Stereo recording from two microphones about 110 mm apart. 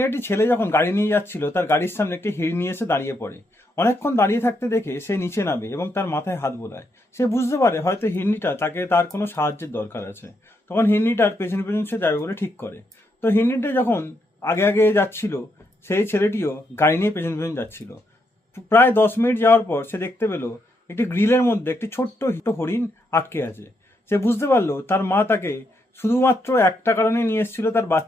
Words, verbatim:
একটি ছেলে যখন গাড়ি নিয়ে যাচ্ছিল তার গাড়ির সামনে একটি হিরণী এসে দাঁড়িয়ে পড়ে। অনেকক্ষণ দাঁড়িয়ে থাকতে দেখে সে নিচে নামে এবং তার মাথায় হাত বোলায়। সে বুঝতে পারে হয়তো হিরণীটা তাকে তার কোনো সাহায্যের দরকার আছে। তখন হিরণীটার পেছন পেছন সে যাবে বলে ঠিক করে। তো হিরণীটা যখন আগে আগে যাচ্ছিল সেই ছেলেটিও গাড়ি নিয়ে পেছন পেছন যাচ্ছিল। প্রায় দশ মিনিট যাওয়ার পর সে দেখতে পেল একটি গ্রিলের মধ্যে একটি ছোট্ট হরিণ আটকে আছে। সে বুঝতে পারলো তার মা তাকে শুধুমাত্র একটা কারণে নিয়ে এসেছিল তার বাচ্চা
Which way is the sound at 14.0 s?
25° left (ahead or behind).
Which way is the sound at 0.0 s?
20° left (ahead or behind).